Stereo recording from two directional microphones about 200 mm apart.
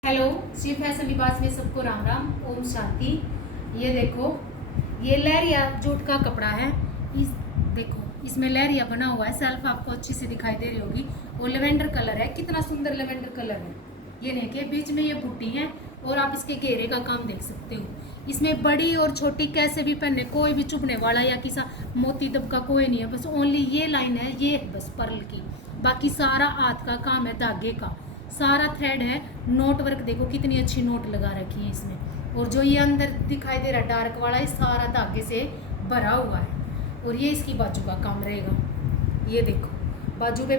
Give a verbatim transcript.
Hello, Shri fashion लिबास में सबको राम राम, ओम शांति। ये देखो, ये लहरिया जूट का कपड़ा है। इस देखो इसमें लहरिया बना हुआ है। सेल्फ आपको अच्छी से दिखाई दे रही होगी। वो लेवेंडर कलर है, कितना सुंदर लेवेंडर कलर है। ये देखिए बीच में ये बूटी है और आप इसके घेरे का काम देख सकते हो। इसमें बड़ी और छोटी कैसे भी पहने, कोई भी चुभने वाला या किसा मोती दबका कोई नहीं है। बस ओनली ये लाइन है, ये बस पर्ल की, बाकी सारा हाथ का काम है, धागे का सारा थ्रेड है। नोट वर्क देखो कितनी अच्छी नोट लगा रखी है इसमें। और जो ये अंदर दिखाई दे रहा है डार्क वाला, ये सारा धागे से भरा हुआ है। और ये इसकी बाजू का काम रहेगा। ये देखो बाजू पे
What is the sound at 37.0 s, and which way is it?
A woman's voice, 60° left (ahead or behind).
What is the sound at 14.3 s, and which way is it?
A woman's voice, 60° left (ahead or behind).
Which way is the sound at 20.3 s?
55° left (ahead or behind).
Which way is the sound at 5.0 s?
40° left (ahead or behind).